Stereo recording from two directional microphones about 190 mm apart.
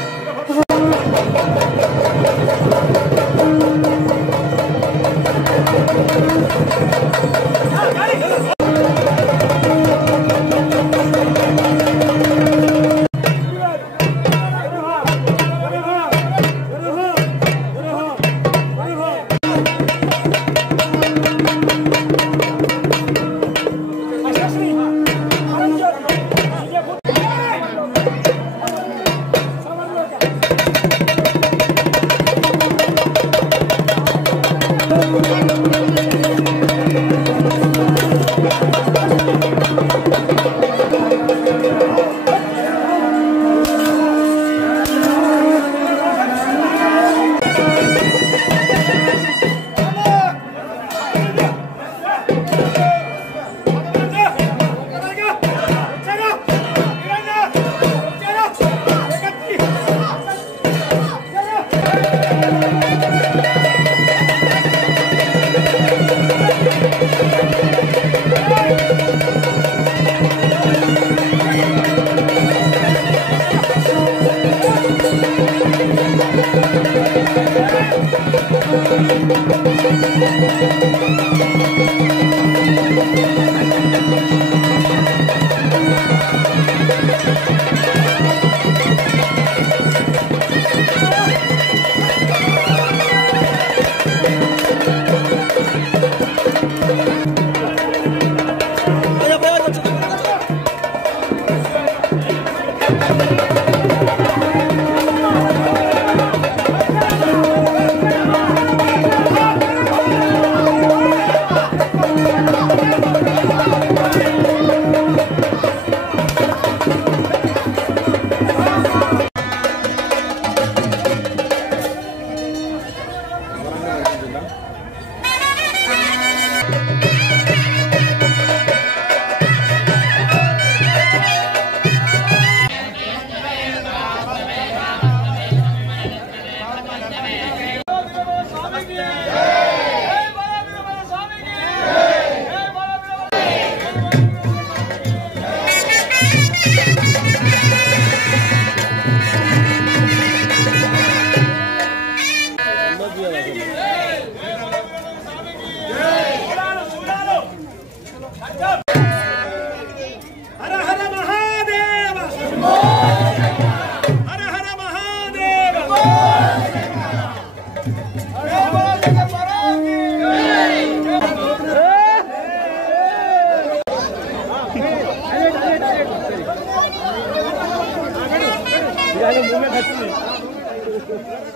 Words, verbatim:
मुंह में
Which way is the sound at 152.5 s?
55° left (ahead or behind).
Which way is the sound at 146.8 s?
50° left (ahead or behind).